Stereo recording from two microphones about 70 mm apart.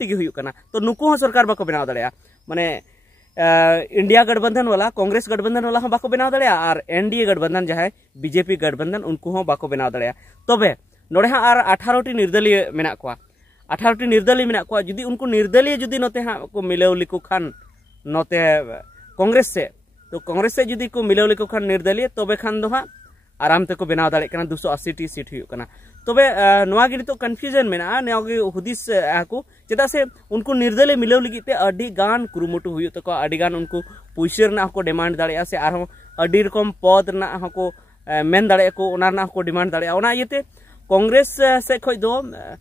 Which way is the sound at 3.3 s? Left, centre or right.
Left.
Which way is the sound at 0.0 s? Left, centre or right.
Left.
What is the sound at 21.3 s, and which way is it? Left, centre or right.
Speech, left.